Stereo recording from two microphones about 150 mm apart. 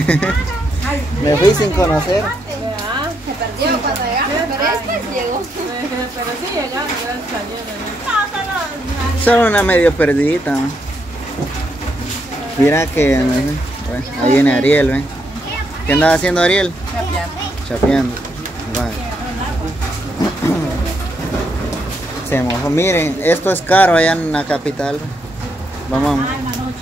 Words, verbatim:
Me fui sin conocer. Se perdió cuando llegamos, pero este llegó. Pero sí llegamos, gracias a Dios. Solo una medio perdidita. Mira que... Bueno, ahí viene Ariel, ¿ven? ¿Qué andaba haciendo Ariel? Chapeando. Chapeando. Vale. Se mojó. Miren, esto es caro allá en la capital. Vamos.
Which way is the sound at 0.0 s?
10° left (ahead or behind).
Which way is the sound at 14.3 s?
10° left (ahead or behind).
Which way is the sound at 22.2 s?
15° left (ahead or behind).